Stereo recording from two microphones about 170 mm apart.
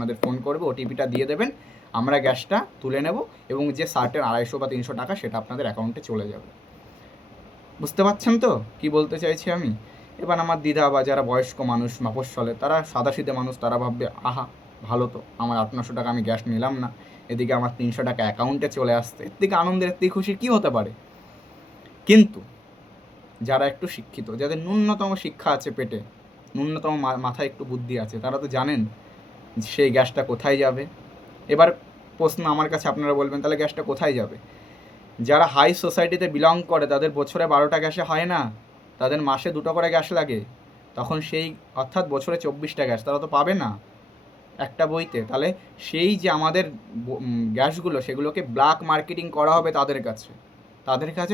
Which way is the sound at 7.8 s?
5° right (ahead or behind).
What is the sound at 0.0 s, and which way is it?
Speech, 5° right (ahead or behind).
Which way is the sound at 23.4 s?
5° right (ahead or behind).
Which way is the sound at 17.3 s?
5° right (ahead or behind).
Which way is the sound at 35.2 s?
5° right (ahead or behind).